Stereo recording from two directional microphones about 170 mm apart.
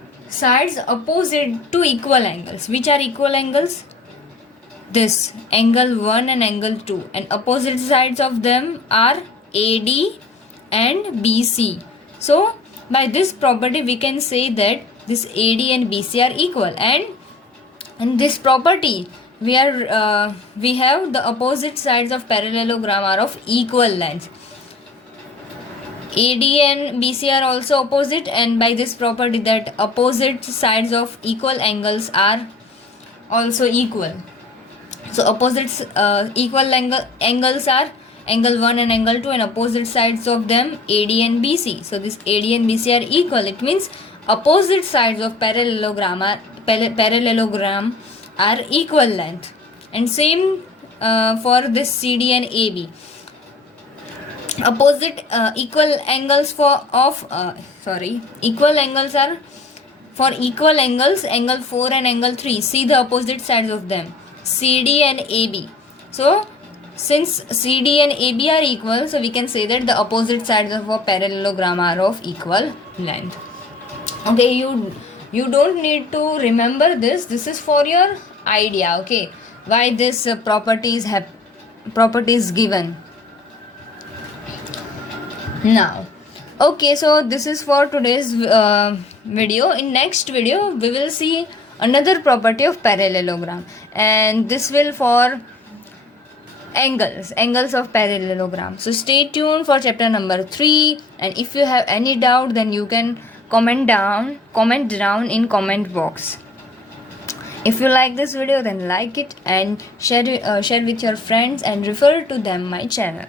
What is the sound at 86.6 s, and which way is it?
A woman's voice, 25° left (ahead or behind).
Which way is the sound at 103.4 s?
5° left (ahead or behind).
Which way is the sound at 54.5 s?
40° left (ahead or behind).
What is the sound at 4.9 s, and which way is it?
A woman's voice, 40° left (ahead or behind).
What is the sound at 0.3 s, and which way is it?
A woman's voice, 50° left (ahead or behind).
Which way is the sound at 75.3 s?
50° left (ahead or behind).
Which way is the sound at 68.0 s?
30° left (ahead or behind).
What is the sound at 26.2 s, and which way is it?
Speech, 35° left (ahead or behind).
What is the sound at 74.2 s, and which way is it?
Speech, 35° left (ahead or behind).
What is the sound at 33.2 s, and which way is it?
A woman's voice, 45° left (ahead or behind).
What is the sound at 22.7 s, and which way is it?
Speech, 35° left (ahead or behind).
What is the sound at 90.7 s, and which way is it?
A woman's voice, 35° left (ahead or behind).